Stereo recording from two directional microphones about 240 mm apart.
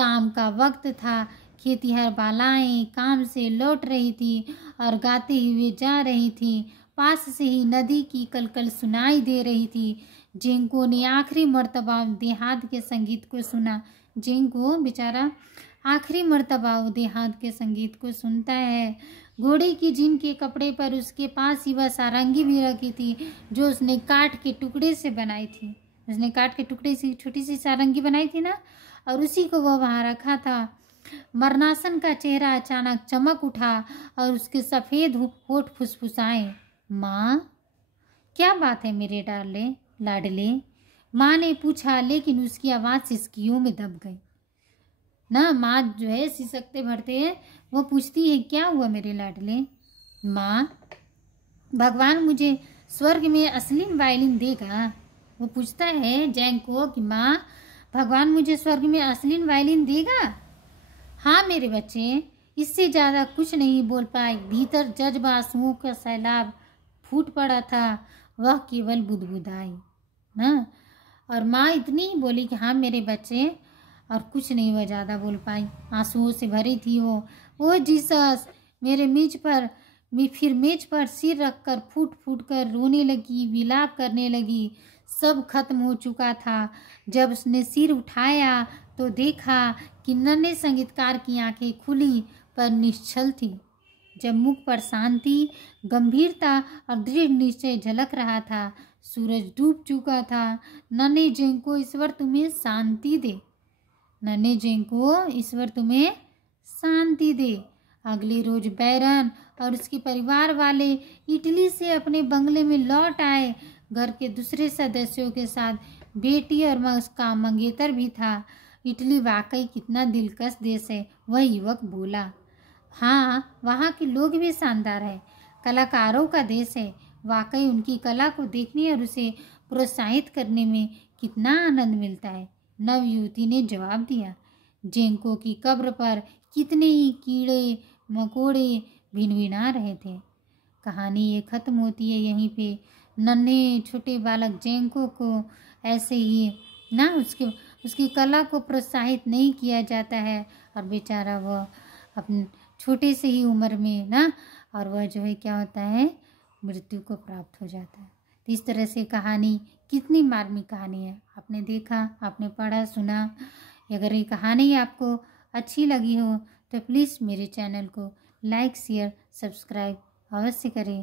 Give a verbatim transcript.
काम का वक्त था। खेतिहर बालाएं काम से लौट रही थी और गाते हुए जा रही थी। पास से ही नदी की कलकल सुनाई दे रही थी। जिंको ने आखिरी मर्तबा देहात के संगीत को सुना। जिंको बेचारा आखिरी मर्तबा देहात के संगीत को सुनता है। घोड़े की जिनके कपड़े पर उसके पास ही वह सारंगी भी रखी थी जो उसने काठ के टुकड़े से बनाई थी। उसने काठ के टुकड़े से छोटी सी सारंगी बनाई थी ना, और उसी को वह वहाँ रखा था। मरनासन का चेहरा अचानक चमक उठा और उसके सफ़ेद होठ फुसफुसाए। माँ, क्या बात है मेरे डाले लाडले? माँ ने पूछा, लेकिन उसकी आवाज़ सिसकियों में दब गई ना। माँ जो है सिसकते भरते है, वो पूछती है, क्या हुआ मेरे लाडले? माँ, भगवान मुझे स्वर्ग में असली वायलिन देगा? वो पूछता है जेंको कि माँ, भगवान मुझे स्वर्ग में असली वायलिन देगा? हाँ मेरे बच्चे, इससे ज़्यादा कुछ नहीं बोल पाए। भीतर जज्ब आंसुओं का सैलाब फूट पड़ा था। वह केवल बुदबुदाई ना, और माँ इतनी ही बोली कि हाँ मेरे बच्चे, और कुछ नहीं वह ज़्यादा बोल पाई। आंसुओं से भरी थी वो। ओ जीसस, मेरे मेज पर मैं फिर मेज पर सिर रखकर फूट फूट कर रोने लगी, विलाप करने लगी। सब खत्म हो चुका था। जब उसने सिर उठाया तो देखा कि नन्हे संगीतकार की आंखें खुली पर निश्चल थी। जब मुख पर शांति, गंभीरता और दृढ़ निश्चय झलक रहा था। सूरज डूब चुका था। नन्हे जेंको, ईश्वर तुम्हें शांति दे। नन्हे जेंको, ईश्वर तुम्हें शांति दे। अगले रोज बैरन और उसके परिवार वाले इटली से अपने बंगले में लौट आए। घर के दूसरे सदस्यों के साथ बेटी और उसका मंगेतर भी था। इटली वाकई कितना दिलकश देश है, वह युवक बोला। हाँ, वहाँ के लोग भी शानदार है। कलाकारों का देश है। वाकई उनकी कला को देखने और उसे प्रोत्साहित करने में कितना आनंद मिलता है। नवयुवती ने जवाब दिया। जेंको की कब्र पर कितने ही कीड़े मकोड़े भिनभिना रहे थे। कहानी ये ख़त्म होती है यहीं पे। नन्हे छोटे बालक जेंको को ऐसे ही ना उसके उसकी कला को प्रोत्साहित नहीं किया जाता है, और बेचारा वह अपने छोटे से ही उम्र में ना, और वह जो है क्या होता है, मृत्यु को प्राप्त हो जाता है। तो इस तरह से कहानी, कितनी मार्मिक कहानी है। आपने देखा, आपने पढ़ा, सुना। अगर ये कहानी आपको अच्छी लगी हो तो प्लीज़ मेरे चैनल को लाइक शेयर सब्सक्राइब अवश्य करें।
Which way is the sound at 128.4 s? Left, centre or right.
Right.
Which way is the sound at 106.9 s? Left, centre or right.
Right.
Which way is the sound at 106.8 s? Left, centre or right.
Right.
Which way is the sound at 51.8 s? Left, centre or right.
Right.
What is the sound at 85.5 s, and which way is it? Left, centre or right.
A woman's voice, right.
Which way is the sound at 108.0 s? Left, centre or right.
Right.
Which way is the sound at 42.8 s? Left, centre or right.
Right.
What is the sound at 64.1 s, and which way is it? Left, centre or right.
A woman's voice, right.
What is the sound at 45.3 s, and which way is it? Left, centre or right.
A woman's voice, right.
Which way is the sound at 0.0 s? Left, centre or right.
Right.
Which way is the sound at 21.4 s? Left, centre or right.
Right.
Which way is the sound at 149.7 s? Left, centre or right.
Right.